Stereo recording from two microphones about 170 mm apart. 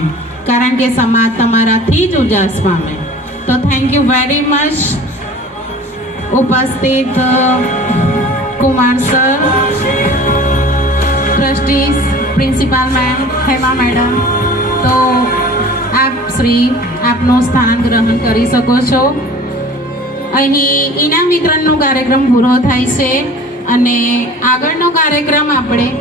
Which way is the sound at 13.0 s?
60° left (ahead or behind).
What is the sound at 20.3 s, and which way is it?
A woman's voice, 60° left (ahead or behind).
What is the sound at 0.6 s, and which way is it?
A woman's voice, 45° left (ahead or behind).